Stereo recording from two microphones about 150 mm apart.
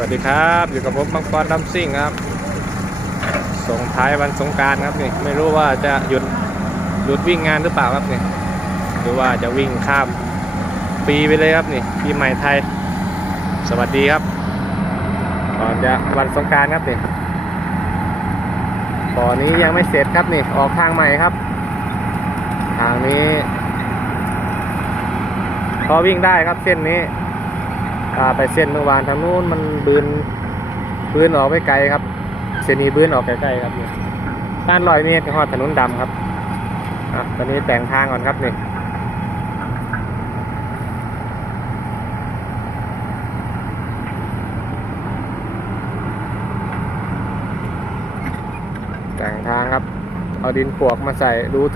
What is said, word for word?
สวัสดีครับอยู่กับผมมังกรดัมซิ่งครับส่งท้ายวันสงกรานต์ครับนี่ไม่รู้ว่าจะหยุดหยุดวิ่งงานหรือเปล่าครับนี่หรือว่าจะวิ่งข้ามปีไปเลยครับนี่ปีใหม่ไทยสวัสดีครับก่อนจะวันสงกรานต์ครับนี่ตอนนี้ยังไม่เสร็จครับนี่ออกทางใหม่ครับทางนี้พอวิ่งได้ครับเส้นนี้ไปเส้นเมื่อวานทางนู้นมันบืนบืนออกไปไกลครับเส้นนี้บืนออกใกล้ๆครับนี่ด้านลอยเมตรหอดถนนดำครับอ่ะตอนนี้แต่งทางก่อนครับนี่แต่งทางครับเอาดินปลวกมาใส่ดู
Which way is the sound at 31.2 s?
20° left (ahead or behind).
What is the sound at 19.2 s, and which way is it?
Speech, 20° left (ahead or behind).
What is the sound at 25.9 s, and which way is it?
Speech, 15° left (ahead or behind).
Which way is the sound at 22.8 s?
20° left (ahead or behind).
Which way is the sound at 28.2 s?
20° left (ahead or behind).